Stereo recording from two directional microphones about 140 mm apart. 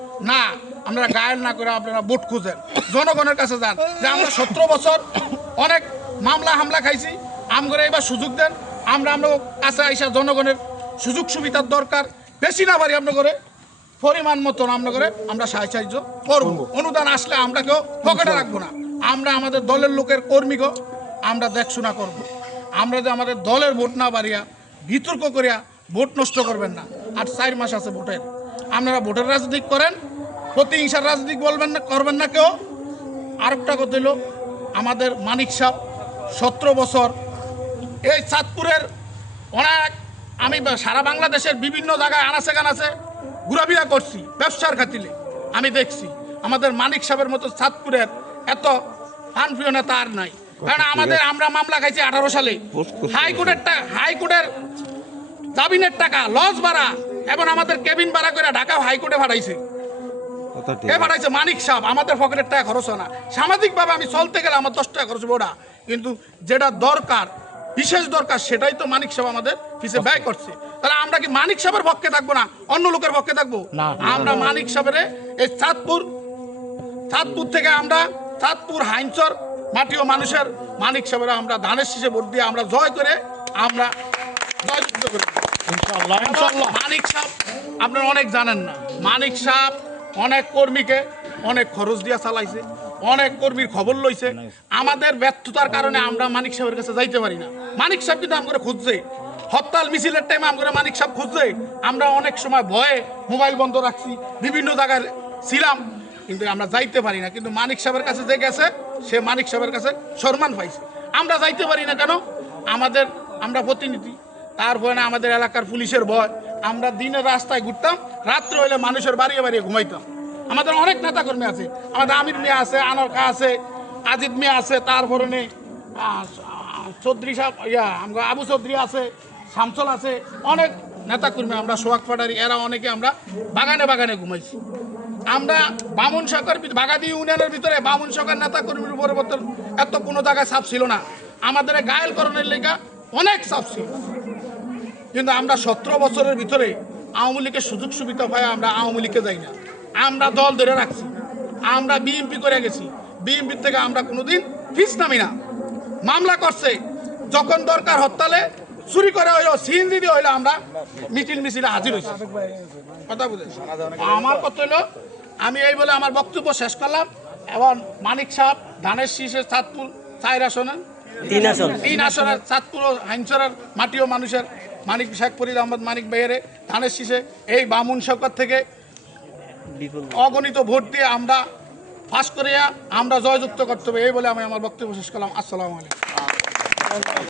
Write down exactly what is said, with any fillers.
না আপনারা গায়েল না করে আপনারা ভোট খুঁজেন, জনগণের কাছে যান যে আমরা সতেরো বছর অনেক মামলা হামলা খাইছি, আমরা এবার সুযোগ দেন, আমরা আমরা কাছে আইসা জনগণের সুযোগ সুবিধার দরকার বেশি না পারি আমরা করে পরিমাণ মতন আমরা করে আমরা সাহায্য করব। অনুদান আসলে আমরা কেউ পকেটে রাখবো না, আমরা আমাদের দলের লোকের কর্মীকেও আমরা দেখশোনা করব। আমরা যে আমাদের দলের ভোট না বাড়িয়া বিতর্ক করিয়া ভোট নষ্ট করবেন না। আর চার মাস আছে ভোটের, আপনারা ভোটের রাজনীতি করেন, প্রতিহিংসার রাজনীতি বলবেন না, করবেন না কেউ। আরেকটা কথা হলো আমাদের মানিক সাহেব সতেরো বছর এই চাঁদপুরের অনেক, আমি সারা বাংলাদেশের বিভিন্ন জায়গায় আনাচে কানাচে ঘোরাফেরা করছি ব্যবসার খাতিরে, আমি দেখছি আমাদের মানিক সাহেবের মতো চাঁদপুরের এত ফানপ্রিয় নেতা আর নাই। কারণ আমাদের আমরা মামলা খাইছি আঠারো সালে, হাইকোর্টের টাকা, হাইকোর্টের জামিনের টাকা, লজ ভাড়া এবং আমাদের কেবিন ভাড়া করে ঢাকা হাইকোর্টে পাঠাইছে, কে পাঠাইছে? মানিক সাহেব। আমাদের পকেটের টাকা খরচ হয় না, সামাজিকভাবে আমি চলতে গেলে আমার দশ টাকা খরচ ওটা, কিন্তু যেটা দরকার বিশেষ দরকার সেটাই তো মানিক সাহেব আমাদের পিছে ব্যয় করছে। তাহলে আমরা কি মানিক সাহেবের পক্ষে থাকবো না অন্য লোকের পক্ষে থাকবো? আমরা মানিক সাহেবের এই চাঁদপুর চাঁদপুর থেকে আমরা চাঁদপুর হাইনচর মাটিও মানুষের মানিক সাহেবের আমরা ধানের শীষে ভোট দিয়ে আমরা জয় করে আমরা জয়যুক্ত করি ইনশাআল্লাহ। ইনশাআল্লাহ মানিক সাহেব আপনারা অনেক জানেন না, মানিক সাহেব অনেক কর্মীকে অনেক খরচ দিয়া চালাইছে, অনেক কর্মীর খবর লইছে। আমাদের ব্যর্থতার কারণে আমরা মানিক সাহেবের কাছে যাইতে পারি না। মানিক সাহেব কিন্তু আমরা খুঁজছে, হরতাল মিছিলের টাইমে আমরা মানিক সাহেব খুঁজছে, আমরা অনেক সময় ভয়ে মোবাইল বন্ধ রাখছি, বিভিন্ন জায়গায় ছিলাম, কিন্তু আমরা যাইতে পারি না। কিন্তু মানিক সাহেবের কাছে যে গেছে সে মানিক সাহেবের কাছে সম্মান পাইছে। আমরা যাইতে পারি না কেন? আমাদের আমরা প্রতিনিধি, তার ভয় না আমাদের এলাকার পুলিশের ভয়। আমরা দিনে রাস্তায় ঘুরতাম, রাত্রে হইলে মানুষের বাড়িয়ে বাড়িয়ে ঘুমাইতাম। আমাদের অনেক নেতাকর্মী আছে, আমাদের আমির মিয়া আছে, আনোয়ার খা আছে, আজিদ মিয়া আছে, তারপরে নেই চৌধুরী সাহেব, ইয়া আমরা আবু চৌধুরী আছে, শামসল আছে, অনেক নেতাকর্মী আমরা সোহাগ পাটারি, এরা অনেকে আমরা বাগানে বাগানে ঘুমাইছি। আমরা বামুন সরকার বাগাদি ইউনিয়নের ভিতরে বামুন সরকার নেতাকর্মীর উপরে এত কোনো জায়গায় চাপ ছিল না, আমাদের গায়েলকরণের লেখা অনেক চাপ ছিল। কিন্তু আমরা সতেরো বছরের ভিতরে আওয়ামী লীগের সুযোগ সুবিধা পাই আমরা আওয়ামী লীগে যাই না, আমরা দল ধরে রাখছি, আমরা বিএমপি করে গেছি, বিএমপি থেকে আমরা কোনোদিন ফিস নামি না। মামলা করছে যখন দরকার হরতালে চুরি করে হইলো, সিএনজি দিয়ে হইলো আমরা মিছিল মিছিলে হাজির হয়েছি। কথা বুঝেছি? আমার কথা হইলো আমি এই বলে আমার বক্তব্য শেষ করলাম। এবং মানিক সাহেব ধানের শীষের চাঁদপুর চার আসনের তিন আসন তিন আসনের চাঁদপুর হাইনচরের মাটিও মানুষের মানিক শেখ ফরিদ আহমদ মানিক ভাইয়ের ধানের শীষে এই বামুন সরকার থেকে অগণিত ভোট দিয়ে আমরা পাস করিয়া আমরা জয়যুক্ত করতে হবে, এই বলে আমি আমার বক্তব্য শেষ করলাম। আসসালামু আলাইকুম।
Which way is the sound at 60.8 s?
Centre (ahead or behind).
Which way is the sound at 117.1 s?
5° left (ahead or behind).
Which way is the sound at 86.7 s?
Centre (ahead or behind).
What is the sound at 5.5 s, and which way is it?
A man's voice, centre (ahead or behind).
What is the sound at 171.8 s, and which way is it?
A man's voice, centre (ahead or behind).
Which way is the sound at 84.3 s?
30° right (ahead or behind).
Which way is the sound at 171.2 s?
15° left (ahead or behind).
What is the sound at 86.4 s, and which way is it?
Speech, 40° right (ahead or behind).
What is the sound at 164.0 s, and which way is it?
A man's voice, centre (ahead or behind).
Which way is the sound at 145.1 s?
5° left (ahead or behind).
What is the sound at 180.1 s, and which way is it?
A man's voice, 5° left (ahead or behind).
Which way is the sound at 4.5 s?
5° left (ahead or behind).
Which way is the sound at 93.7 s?
Centre (ahead or behind).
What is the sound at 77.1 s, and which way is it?
A man's voice, centre (ahead or behind).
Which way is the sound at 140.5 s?
5° left (ahead or behind).